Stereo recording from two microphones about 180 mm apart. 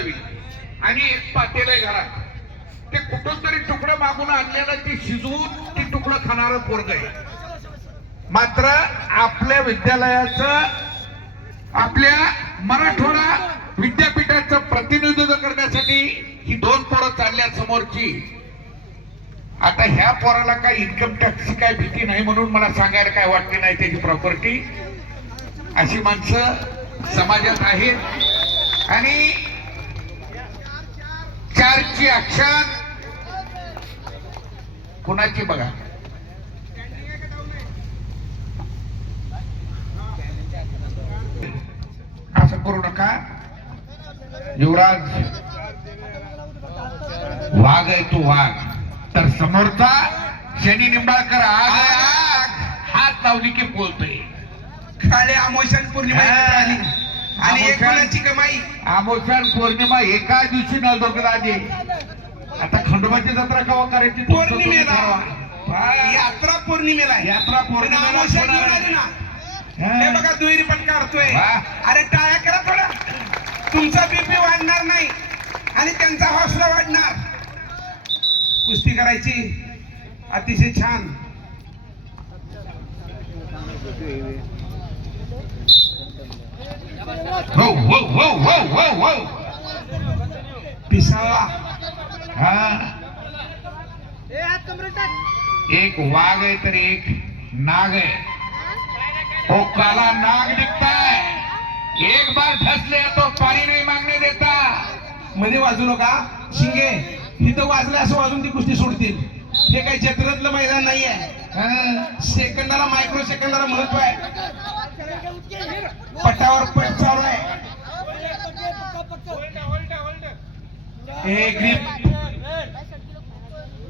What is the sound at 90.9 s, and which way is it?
Speech, 40° right (ahead or behind).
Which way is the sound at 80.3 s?
55° right (ahead or behind).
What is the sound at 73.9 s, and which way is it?
Speech, 60° right (ahead or behind).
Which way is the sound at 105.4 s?
45° right (ahead or behind).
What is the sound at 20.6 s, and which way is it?
Speech, 40° right (ahead or behind).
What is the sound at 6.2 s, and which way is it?
Speech, 30° left (ahead or behind).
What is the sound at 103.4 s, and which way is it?
Music, 40° right (ahead or behind).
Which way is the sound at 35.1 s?
45° right (ahead or behind).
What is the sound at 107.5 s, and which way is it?
A man's voice, 40° right (ahead or behind).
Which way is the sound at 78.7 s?
50° right (ahead or behind).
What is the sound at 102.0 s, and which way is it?
Speech, 40° right (ahead or behind).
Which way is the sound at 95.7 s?
40° right (ahead or behind).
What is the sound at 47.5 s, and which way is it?
A man's voice, 40° right (ahead or behind).